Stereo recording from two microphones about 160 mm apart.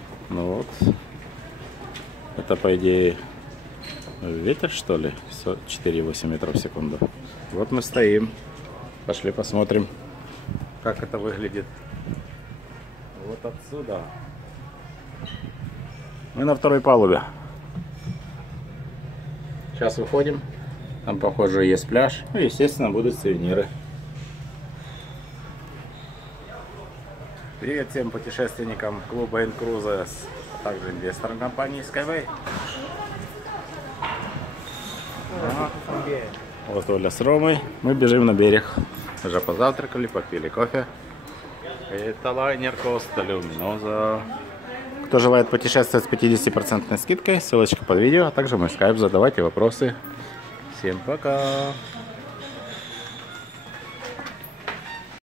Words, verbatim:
Ну вот. Это, по идее, ветер, что ли? четыре и восемь метров в секунду. Вот мы стоим. Пошли посмотрим, как это выглядит. Вот отсюда. Мы на второй палубе. Сейчас выходим. Там, похоже, есть пляж. Ну, естественно, будут сувениры. Привет всем путешественникам клуба Incruises, а также инвесторам компании Skyway. Ага. Вот Оля с Ромой. Мы бежим на берег. Уже позавтракали, попили кофе. Это лайнер Коста Люминоза. Кто желает путешествовать с пятидесятью процентной скидкой, ссылочка под видео, а также мой скайп, задавайте вопросы. Всем пока!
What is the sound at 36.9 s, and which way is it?
Speech, 55° left (ahead or behind).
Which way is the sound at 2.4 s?
35° left (ahead or behind).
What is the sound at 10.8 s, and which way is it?
A man's voice, 15° left (ahead or behind).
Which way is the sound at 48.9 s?
30° left (ahead or behind).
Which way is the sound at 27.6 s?
10° left (ahead or behind).